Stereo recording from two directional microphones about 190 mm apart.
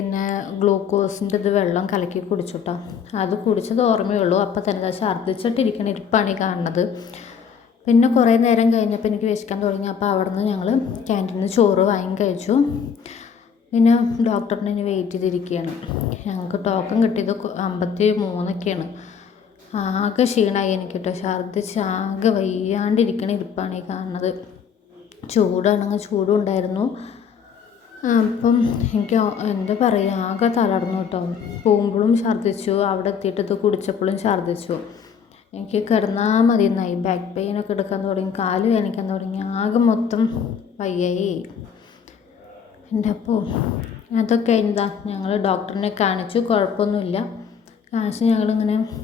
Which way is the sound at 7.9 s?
35° left (ahead or behind).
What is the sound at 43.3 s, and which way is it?
A woman's voice, 40° left (ahead or behind).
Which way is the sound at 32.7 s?
30° left (ahead or behind).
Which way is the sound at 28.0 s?
45° left (ahead or behind).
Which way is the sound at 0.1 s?
45° left (ahead or behind).